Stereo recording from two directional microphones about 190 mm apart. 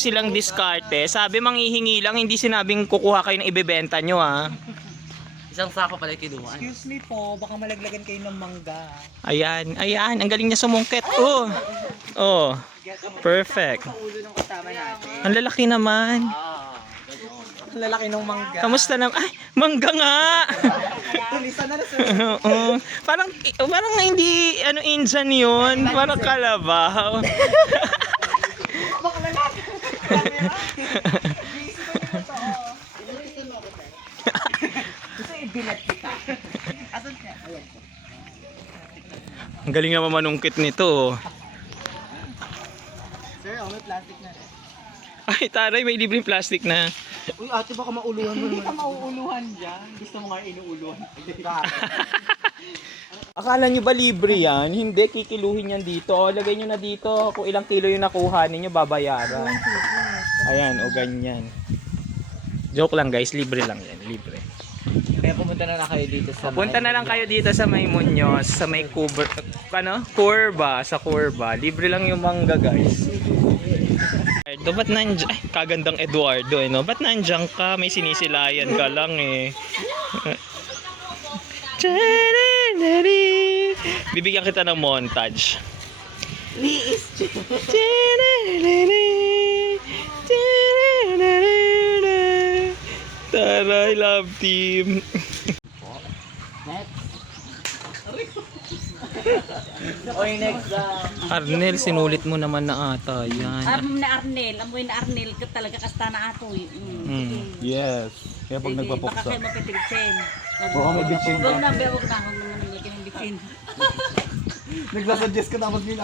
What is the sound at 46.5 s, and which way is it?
Speech, centre (ahead or behind).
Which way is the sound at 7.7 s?
50° left (ahead or behind).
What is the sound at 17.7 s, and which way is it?
Speech, 30° left (ahead or behind).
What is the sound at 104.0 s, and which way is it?
A woman's voice, 60° left (ahead or behind).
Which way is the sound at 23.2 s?
20° left (ahead or behind).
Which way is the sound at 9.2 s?
5° left (ahead or behind).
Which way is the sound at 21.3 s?
25° right (ahead or behind).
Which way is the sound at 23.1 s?
10° left (ahead or behind).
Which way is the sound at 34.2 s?
20° left (ahead or behind).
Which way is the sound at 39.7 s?
5° left (ahead or behind).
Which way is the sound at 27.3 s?
10° left (ahead or behind).